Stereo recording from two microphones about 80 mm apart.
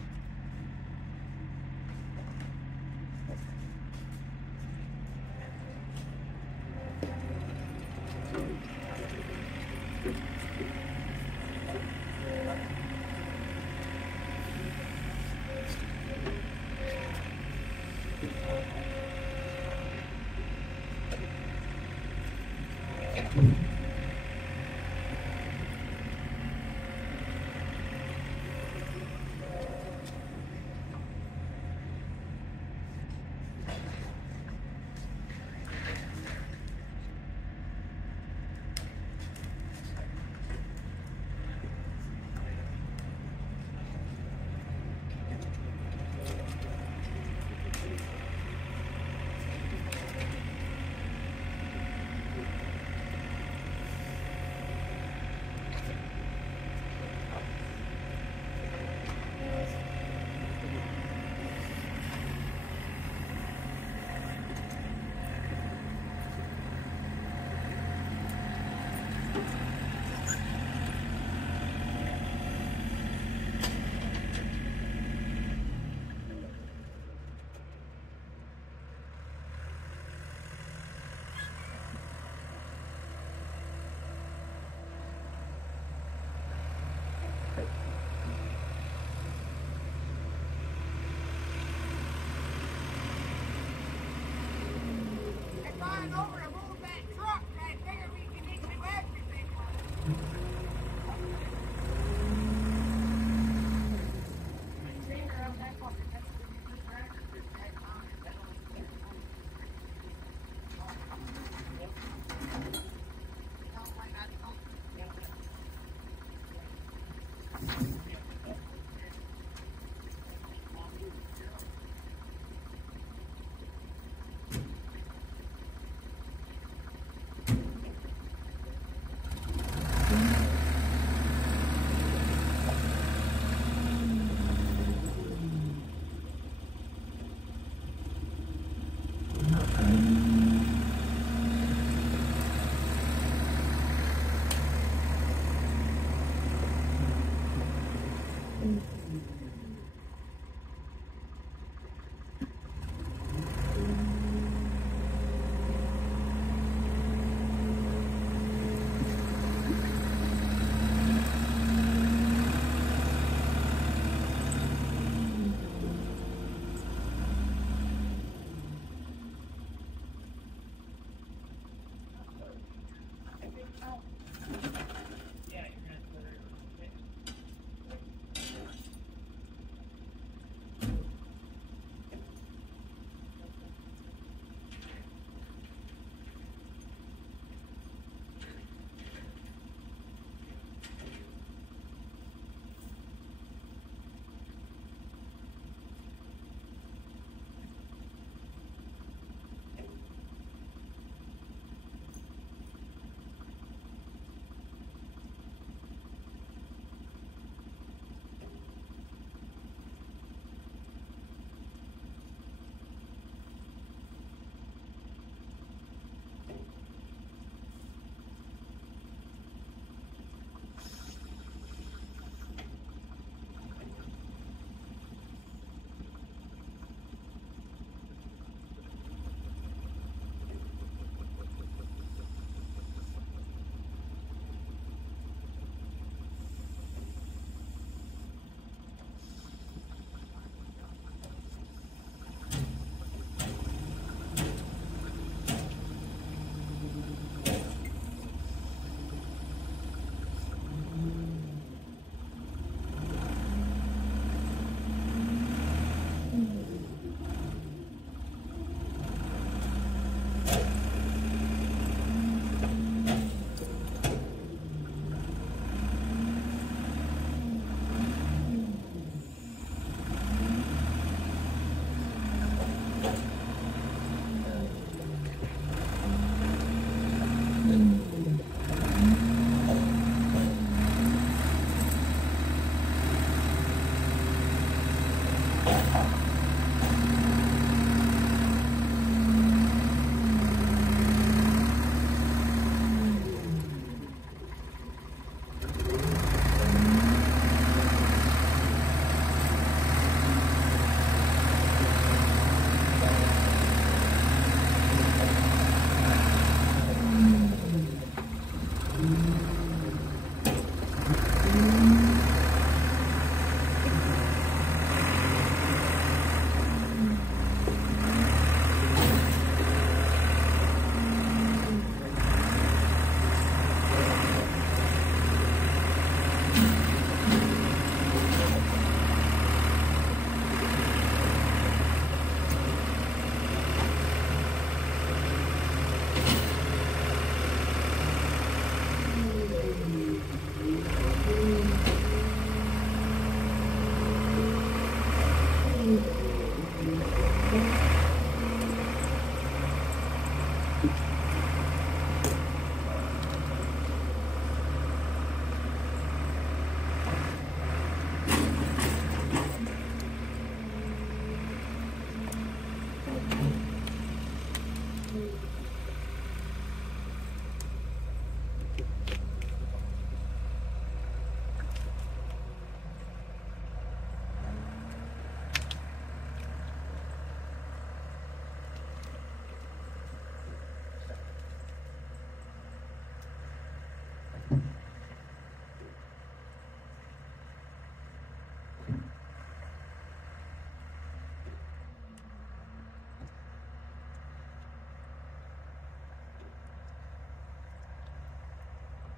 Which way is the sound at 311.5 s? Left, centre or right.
Right.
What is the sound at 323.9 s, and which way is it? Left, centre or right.
Vehicle, right.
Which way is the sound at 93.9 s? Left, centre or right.
Centre.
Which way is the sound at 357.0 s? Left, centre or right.
Centre.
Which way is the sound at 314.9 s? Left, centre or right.
Right.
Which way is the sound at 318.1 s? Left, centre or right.
Right.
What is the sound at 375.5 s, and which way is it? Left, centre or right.
Typewriter, centre.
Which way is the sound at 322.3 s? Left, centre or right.
Right.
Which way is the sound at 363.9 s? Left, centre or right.
Centre.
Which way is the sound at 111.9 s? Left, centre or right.
Right.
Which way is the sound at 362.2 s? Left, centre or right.
Centre.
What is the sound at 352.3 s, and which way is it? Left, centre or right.
Vehicle, centre.